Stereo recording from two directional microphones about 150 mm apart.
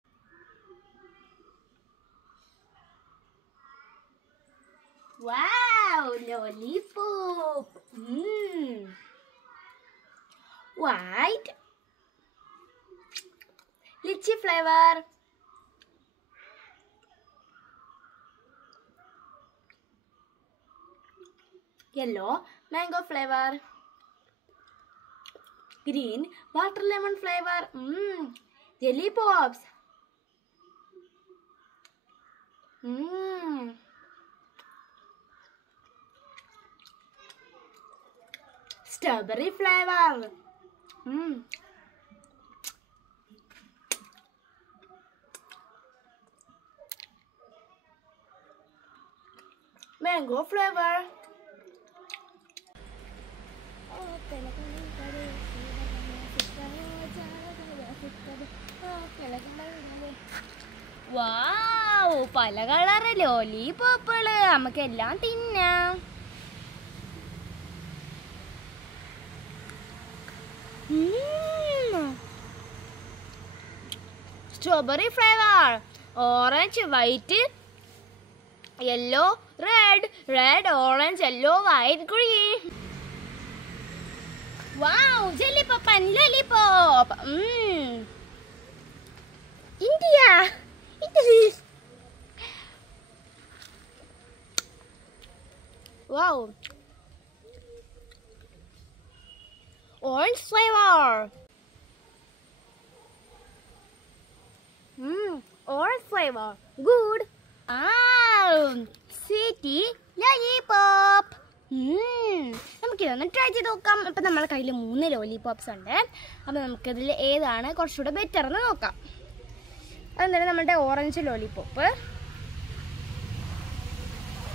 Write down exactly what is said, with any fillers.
Wow, lollipop. Mmm. White. Lychee flavor. Yellow, mango flavor. Green, water lemon flavor. Mmm. Jelly pops. Mmm. Strawberry flavor. Mmm. Mango flavor. Wow, പല colour ലോലിപോപ്പുകള് നമുക്കെല്ലാം തിന്നാം. Strawberry flavor. Orange, white, yellow, red, red, orange, yellow, white, green. Wow, jelly pop and lollipop. Mmm. India. Italy. Wow. Orange flavor. Mmm. Orange flavor. Good. Ah. City lollipop. നമുക്കിതൊന്ന് try ചെയ്ത് നോക്കാം. അപ്പം നമ്മുടെ കയ്യിൽ മൂന്ന് lollipops ഉണ്ട്. അപ്പം നമുക്കിതിൽ ഏതാണ് കുറച്ചുകൂടെ ബെറ്റർ എന്ന് നോക്കാം. അതെന്താണ് നമ്മുടെ ഓറഞ്ച് ലോലിപോപ്പ്.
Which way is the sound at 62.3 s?
35° left (ahead or behind).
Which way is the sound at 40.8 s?
25° left (ahead or behind).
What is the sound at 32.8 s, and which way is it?
Speech, 25° left (ahead or behind).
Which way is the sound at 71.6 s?
30° left (ahead or behind).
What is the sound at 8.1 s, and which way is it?
Dog, 30° left (ahead or behind).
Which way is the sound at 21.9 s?
25° left (ahead or behind).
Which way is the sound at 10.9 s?
20° left (ahead or behind).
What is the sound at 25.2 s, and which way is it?
A woman's voice, 25° left (ahead or behind).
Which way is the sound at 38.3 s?
20° left (ahead or behind).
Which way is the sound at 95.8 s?
30° left (ahead or behind).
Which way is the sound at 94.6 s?
25° left (ahead or behind).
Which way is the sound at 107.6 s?
35° left (ahead or behind).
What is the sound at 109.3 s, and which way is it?
A child's voice, 25° left (ahead or behind).